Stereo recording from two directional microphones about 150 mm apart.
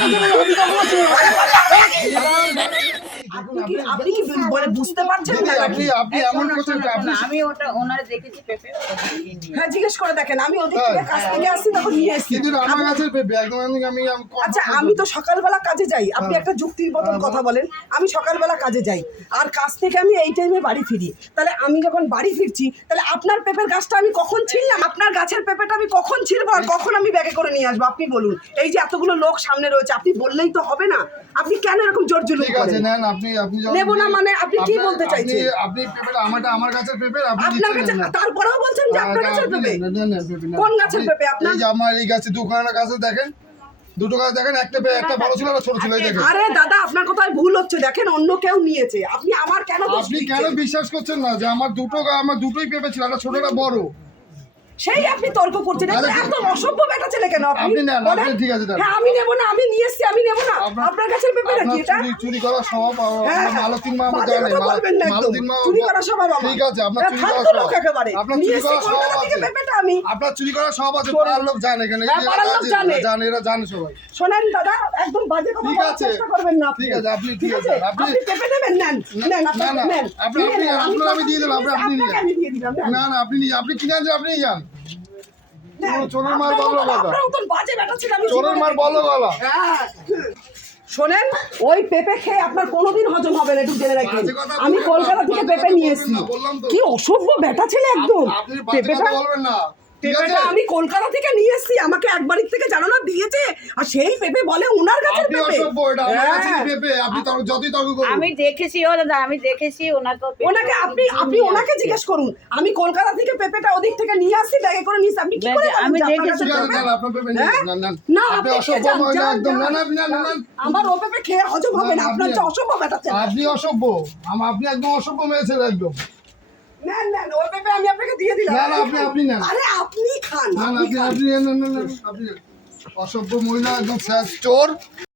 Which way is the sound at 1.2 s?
Centre (ahead or behind).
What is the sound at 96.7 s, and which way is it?
Speech, 35° right (ahead or behind).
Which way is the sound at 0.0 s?
Centre (ahead or behind).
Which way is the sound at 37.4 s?
15° right (ahead or behind).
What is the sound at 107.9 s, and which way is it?
Speech, 10° right (ahead or behind).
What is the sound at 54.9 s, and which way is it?
Speech, 15° right (ahead or behind).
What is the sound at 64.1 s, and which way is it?
Speech, 20° right (ahead or behind).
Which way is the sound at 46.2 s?
15° right (ahead or behind).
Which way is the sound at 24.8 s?
5° right (ahead or behind).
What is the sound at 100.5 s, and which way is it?
Speech, centre (ahead or behind).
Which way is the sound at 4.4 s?
15° right (ahead or behind).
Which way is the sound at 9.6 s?
10° right (ahead or behind).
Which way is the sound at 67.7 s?
10° right (ahead or behind).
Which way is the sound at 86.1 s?
20° right (ahead or behind).